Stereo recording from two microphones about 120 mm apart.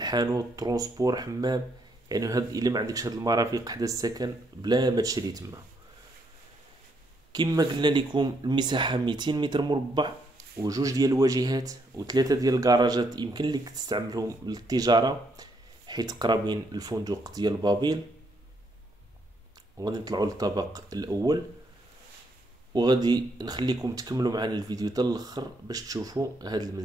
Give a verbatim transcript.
حانوت ترونسبور حمام، يعني هاد الا ما عندكش هاد المرافق حدا السكن بلا ما تشري تما. كما قلنا لكم المساحه مئتين متر مربع وجوج ديال الواجهات وثلاثه ديال الكراجات يمكن لك تستعملهم للتجاره حيت قرابين الفندق ديال بابيل. وغادي نطلعوا للطابق الاول وغادي نخليكم تكملوا معنا الفيديو حتى الاخر باش تشوفوا هذا المنزل.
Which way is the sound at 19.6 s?
35° right (ahead or behind).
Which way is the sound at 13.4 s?
35° right (ahead or behind).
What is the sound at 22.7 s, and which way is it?
Speech, 35° right (ahead or behind).